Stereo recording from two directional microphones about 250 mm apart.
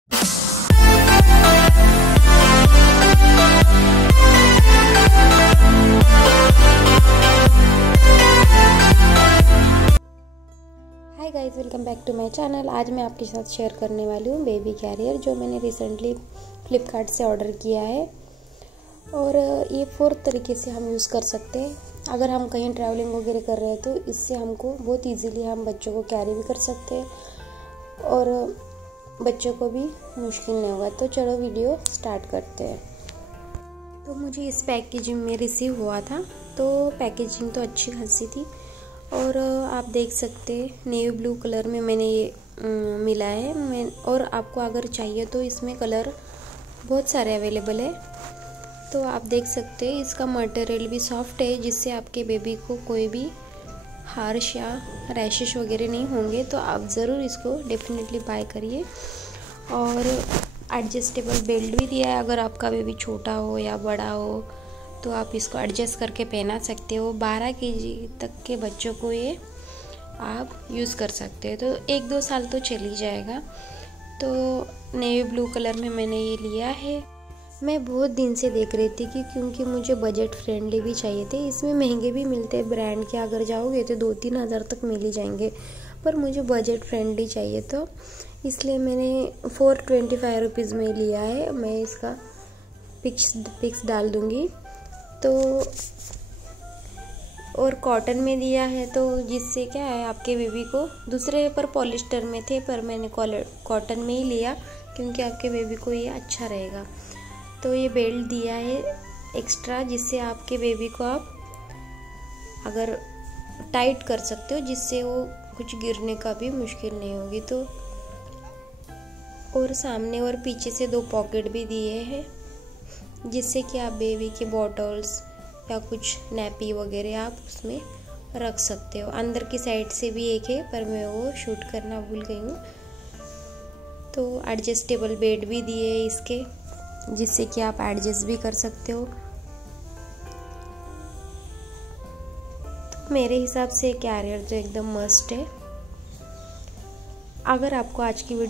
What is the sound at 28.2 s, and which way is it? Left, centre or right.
A woman's voice, centre.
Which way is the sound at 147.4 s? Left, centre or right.
Centre.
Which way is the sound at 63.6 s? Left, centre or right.
Centre.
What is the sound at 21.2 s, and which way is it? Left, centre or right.
A woman's voice, centre.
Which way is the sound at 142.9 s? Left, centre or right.
Centre.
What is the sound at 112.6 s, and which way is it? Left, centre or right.
A woman's voice, centre.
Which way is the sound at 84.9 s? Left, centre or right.
Centre.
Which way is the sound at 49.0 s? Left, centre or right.
Centre.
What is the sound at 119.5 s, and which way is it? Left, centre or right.
A woman's voice, centre.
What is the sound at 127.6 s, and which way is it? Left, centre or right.
A woman's voice, centre.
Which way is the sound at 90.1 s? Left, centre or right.
Right.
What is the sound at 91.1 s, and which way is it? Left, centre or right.
Speech, centre.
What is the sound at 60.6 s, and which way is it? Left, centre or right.
A woman's voice, centre.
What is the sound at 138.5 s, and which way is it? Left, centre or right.
A woman's voice, centre.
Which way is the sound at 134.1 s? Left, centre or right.
Centre.